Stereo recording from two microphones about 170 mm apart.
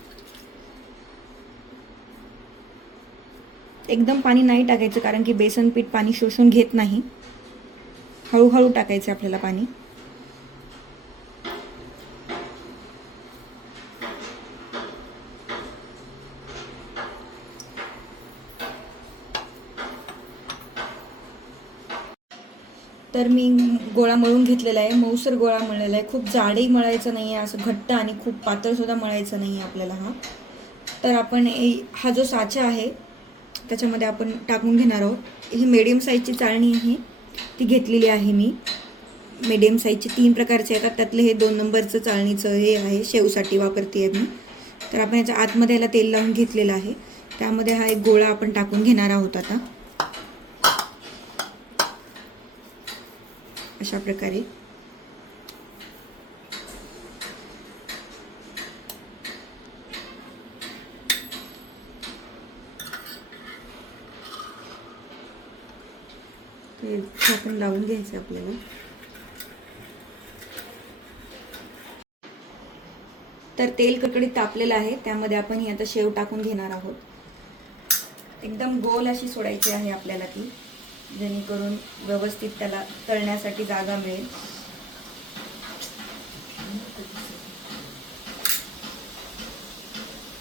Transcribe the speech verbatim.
एकदम पाणी नाही टाकायचं, कारण की बेसन पीठ पाणी शोषून घेत नाही. हळूहळू टाकायचं आपल्याला पाणी. तर मी गोळा मळून घेतलेला आहे, मऊसर गोळा मळलेला आहे. खूप जाडही मळायचं नाही आहे, असं घट्ट आणि खूप पातळसुद्धा मळायचं नाही आहे आपल्याला हा. तर आपण हा जो साचा आहे त्याच्यामध्ये आपण टाकून घेणार आहोत. ही मीडियम साईजची चाळणी आहे, ती घेतलेली आहे मी. मीडियम साईजचे तीन प्रकारचे येतात, त्यातले हे दोन नंबरचं चाळणीचं हे आहे, शेवसाठी वापरते आहे मी. तर आपण याच्या आतमध्ये याला तेल लावून घेतलेलं आहे. त्यामध्ये हा एक गोळा आपण टाकून घेणार आहोत आता, अशा प्रकारे. झाकण लावून घ्यायचं आपल्याला. तर तेल कडकडीत तापलेलं आहे, त्यामध्ये आपण ही आता शेव टाकून घेणार आहोत. एकदम गोल अशी सोडायची आहे आपल्याला ती, जेणेकरून व्यवस्थित त्याला तळण्यासाठी जागा मिळेल.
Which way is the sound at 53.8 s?
60° right (ahead or behind).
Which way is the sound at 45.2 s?
55° right (ahead or behind).